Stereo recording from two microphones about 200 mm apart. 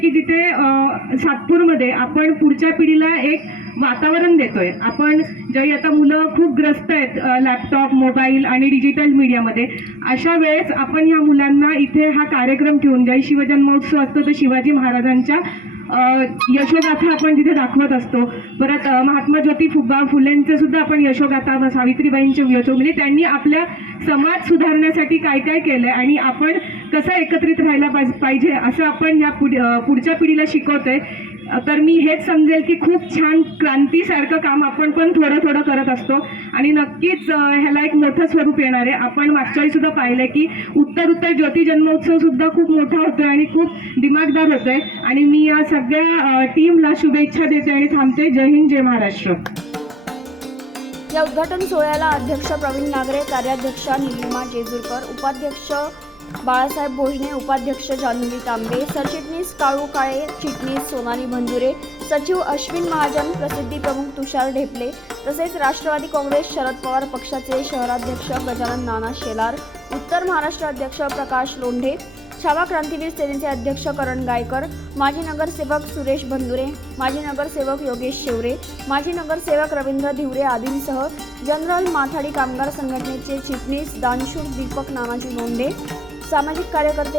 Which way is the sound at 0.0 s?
45° right (ahead or behind).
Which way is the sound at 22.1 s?
45° right (ahead or behind).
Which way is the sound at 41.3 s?
45° right (ahead or behind).